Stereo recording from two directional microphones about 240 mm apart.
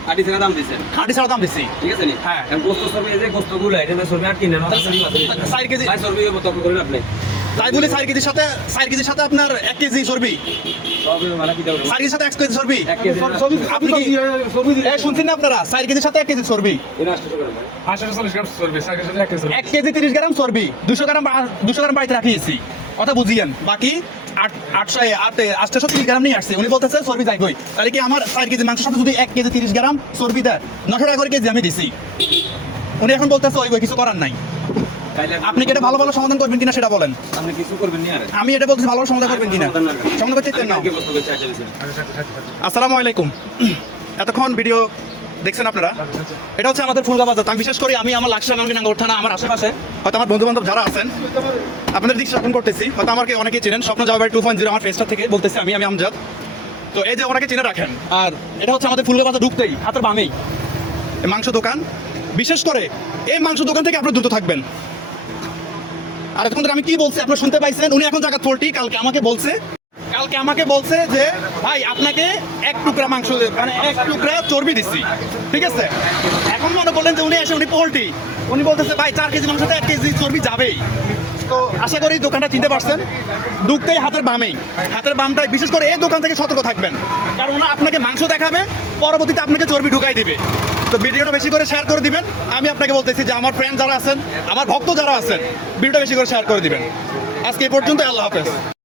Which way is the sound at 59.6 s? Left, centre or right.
Left.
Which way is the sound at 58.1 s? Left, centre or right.
Left.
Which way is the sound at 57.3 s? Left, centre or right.
Centre.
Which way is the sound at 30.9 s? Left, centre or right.
Left.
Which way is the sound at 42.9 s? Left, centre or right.
Centre.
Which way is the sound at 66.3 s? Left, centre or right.
Left.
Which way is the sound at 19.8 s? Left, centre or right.
Left.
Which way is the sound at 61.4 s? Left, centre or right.
Centre.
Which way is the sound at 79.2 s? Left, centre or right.
Centre.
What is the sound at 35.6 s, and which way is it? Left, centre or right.
Speech, left.